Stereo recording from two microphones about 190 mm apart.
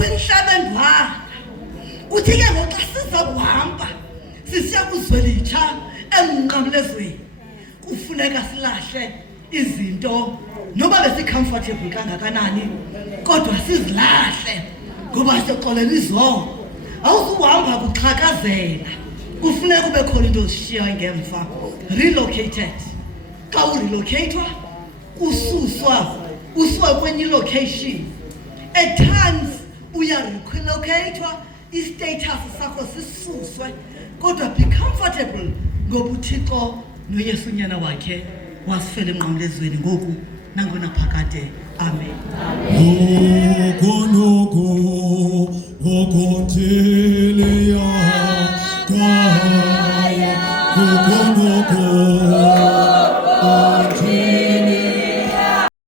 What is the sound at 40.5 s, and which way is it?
Speech, 50° right (ahead or behind).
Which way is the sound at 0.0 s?
50° right (ahead or behind).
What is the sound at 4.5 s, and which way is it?
Speech, 50° right (ahead or behind).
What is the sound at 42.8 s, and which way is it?
Music, 45° right (ahead or behind).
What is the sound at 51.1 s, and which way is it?
Music, 45° right (ahead or behind).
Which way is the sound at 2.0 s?
50° right (ahead or behind).